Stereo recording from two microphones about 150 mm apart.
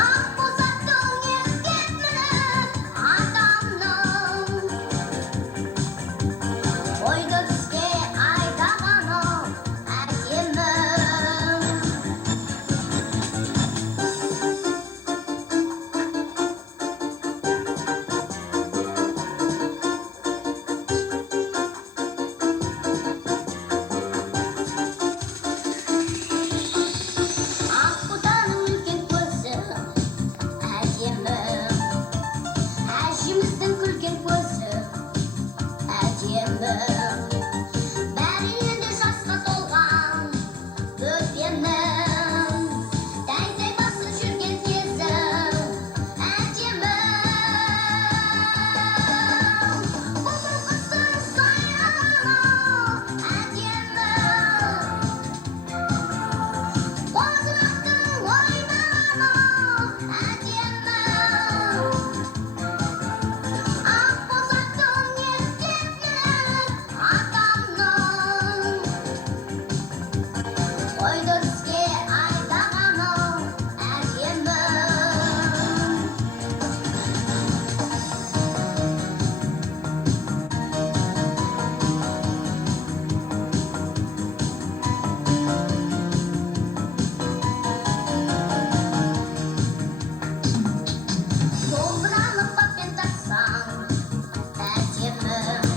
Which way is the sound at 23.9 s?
20° right (ahead or behind).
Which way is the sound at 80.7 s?
20° right (ahead or behind).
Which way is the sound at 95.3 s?
20° right (ahead or behind).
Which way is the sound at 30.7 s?
25° right (ahead or behind).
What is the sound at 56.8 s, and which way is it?
Music, 20° right (ahead or behind).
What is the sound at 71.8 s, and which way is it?
Music, 20° right (ahead or behind).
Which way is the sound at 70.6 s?
20° right (ahead or behind).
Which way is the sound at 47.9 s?
25° right (ahead or behind).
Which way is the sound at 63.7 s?
20° right (ahead or behind).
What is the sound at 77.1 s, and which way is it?
Music, 20° right (ahead or behind).